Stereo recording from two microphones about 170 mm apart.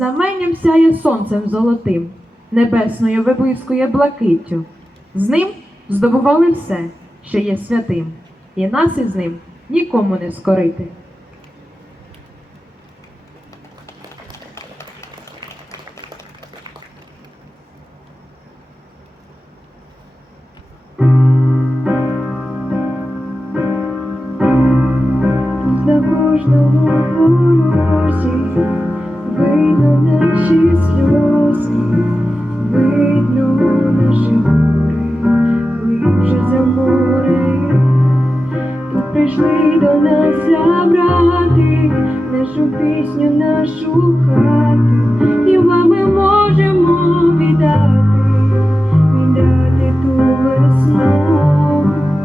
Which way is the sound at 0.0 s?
10° right (ahead or behind).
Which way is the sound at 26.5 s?
5° left (ahead or behind).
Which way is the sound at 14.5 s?
15° left (ahead or behind).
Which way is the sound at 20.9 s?
5° right (ahead or behind).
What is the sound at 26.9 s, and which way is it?
Music, 5° right (ahead or behind).